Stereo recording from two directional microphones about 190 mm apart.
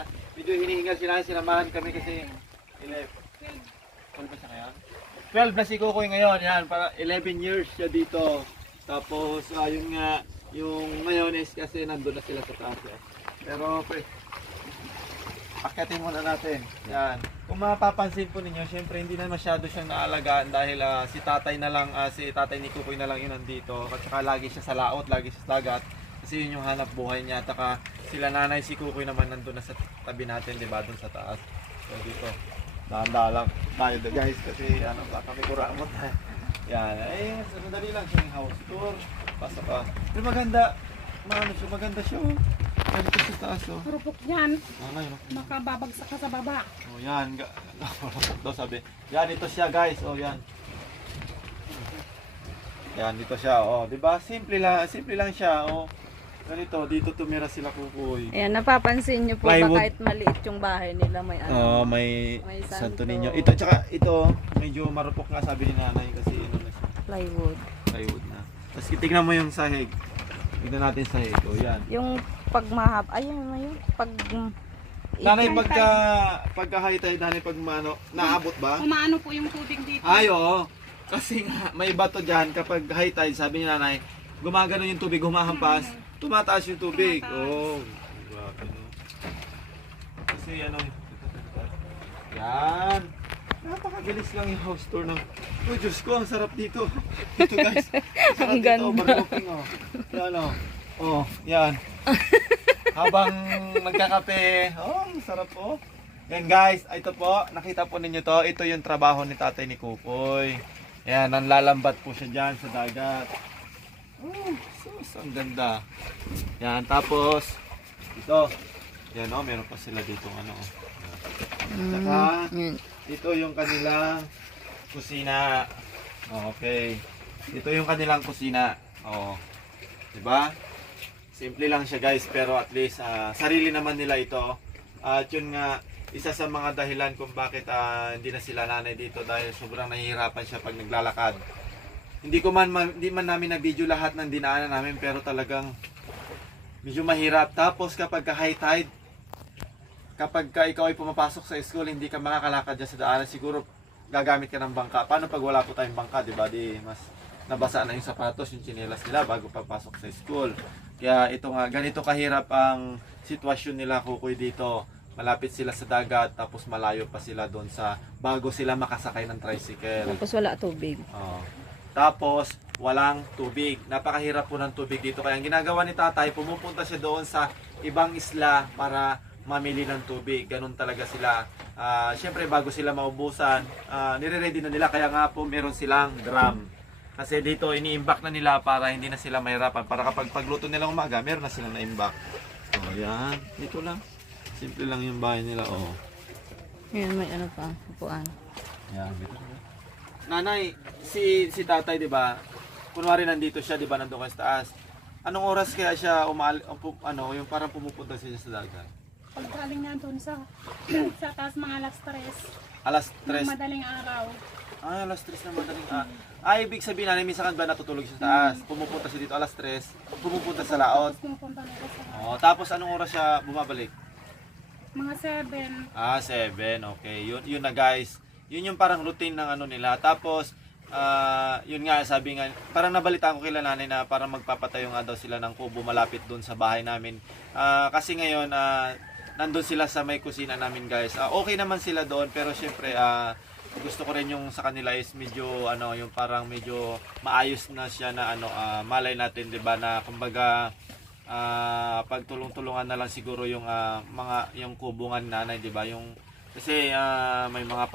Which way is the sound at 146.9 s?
Centre (ahead or behind).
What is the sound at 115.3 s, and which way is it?
Speech, 15° right (ahead or behind).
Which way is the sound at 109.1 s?
10° right (ahead or behind).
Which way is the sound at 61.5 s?
55° right (ahead or behind).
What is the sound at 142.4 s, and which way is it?
A man's voice, 10° right (ahead or behind).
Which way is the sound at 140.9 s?
15° right (ahead or behind).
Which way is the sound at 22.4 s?
Centre (ahead or behind).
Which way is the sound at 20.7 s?
30° right (ahead or behind).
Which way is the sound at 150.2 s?
Centre (ahead or behind).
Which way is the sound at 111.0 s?
20° right (ahead or behind).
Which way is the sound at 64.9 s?
15° right (ahead or behind).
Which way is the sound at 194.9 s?
25° right (ahead or behind).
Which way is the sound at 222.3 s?
5° left (ahead or behind).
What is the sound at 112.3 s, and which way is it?
Speech, 10° right (ahead or behind).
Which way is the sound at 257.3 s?
5° right (ahead or behind).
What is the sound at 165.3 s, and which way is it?
Speech, 5° right (ahead or behind).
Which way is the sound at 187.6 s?
10° right (ahead or behind).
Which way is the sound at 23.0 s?
25° right (ahead or behind).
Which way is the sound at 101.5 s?
15° right (ahead or behind).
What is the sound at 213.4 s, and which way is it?
Speech, 15° right (ahead or behind).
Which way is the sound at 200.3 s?
Centre (ahead or behind).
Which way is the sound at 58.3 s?
15° right (ahead or behind).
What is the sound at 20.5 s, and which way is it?
Speech, 5° right (ahead or behind).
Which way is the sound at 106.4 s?
10° right (ahead or behind).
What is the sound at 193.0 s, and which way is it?
A man's voice, 15° right (ahead or behind).